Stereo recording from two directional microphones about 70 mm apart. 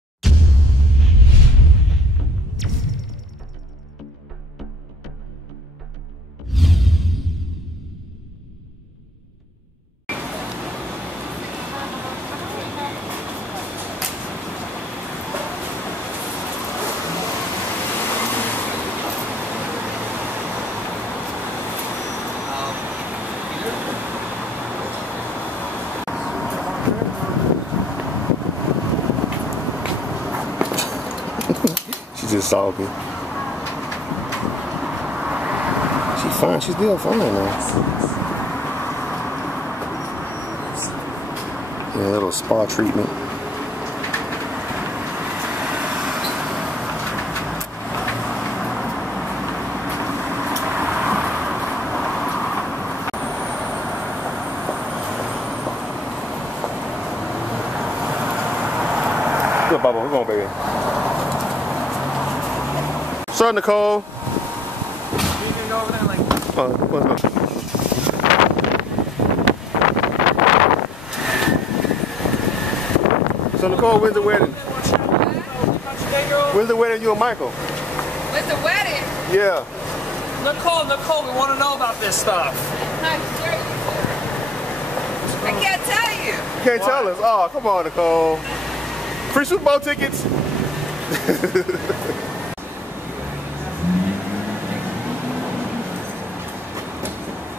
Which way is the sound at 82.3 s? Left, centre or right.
Left.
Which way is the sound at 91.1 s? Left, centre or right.
Centre.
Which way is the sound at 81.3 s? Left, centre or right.
Left.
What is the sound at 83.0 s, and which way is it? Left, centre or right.
Speech, centre.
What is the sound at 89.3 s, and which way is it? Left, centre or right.
Speech, centre.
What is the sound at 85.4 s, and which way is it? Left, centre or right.
Speech, centre.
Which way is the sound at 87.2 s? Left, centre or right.
Centre.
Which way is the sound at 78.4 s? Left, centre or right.
Centre.